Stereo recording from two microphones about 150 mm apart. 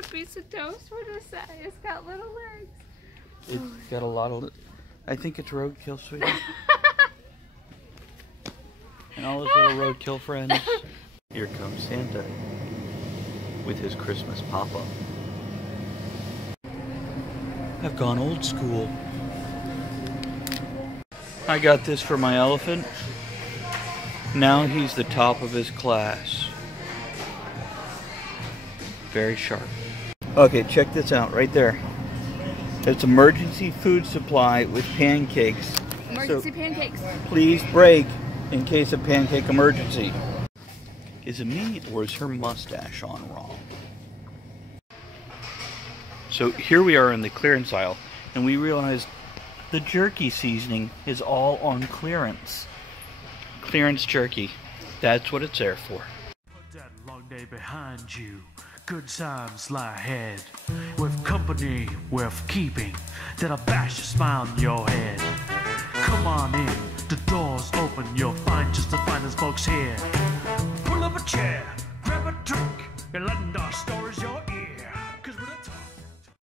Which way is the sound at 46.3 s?
10° right (ahead or behind).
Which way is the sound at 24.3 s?
Centre (ahead or behind).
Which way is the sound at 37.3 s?
15° left (ahead or behind).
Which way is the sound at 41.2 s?
Centre (ahead or behind).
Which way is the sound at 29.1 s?
5° right (ahead or behind).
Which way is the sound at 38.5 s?
15° left (ahead or behind).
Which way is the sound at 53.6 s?
10° left (ahead or behind).